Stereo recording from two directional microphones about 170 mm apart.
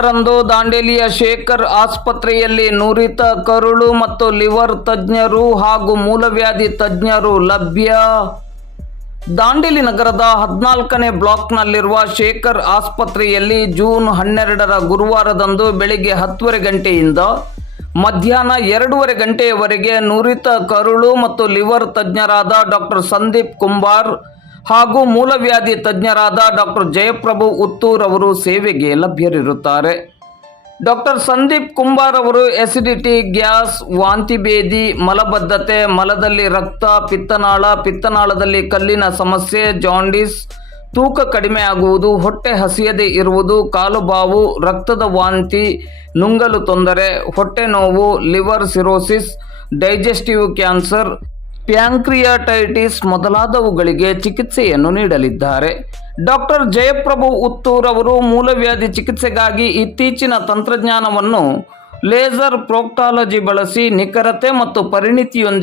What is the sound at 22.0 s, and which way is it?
A man's voice, 25° left (ahead or behind).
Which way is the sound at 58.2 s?
20° left (ahead or behind).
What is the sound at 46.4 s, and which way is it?
Speech, 25° left (ahead or behind).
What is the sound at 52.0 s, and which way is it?
Speech, 40° left (ahead or behind).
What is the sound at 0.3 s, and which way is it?
A man's voice, 30° left (ahead or behind).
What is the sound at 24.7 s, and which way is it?
A man's voice, 20° left (ahead or behind).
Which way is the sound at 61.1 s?
25° left (ahead or behind).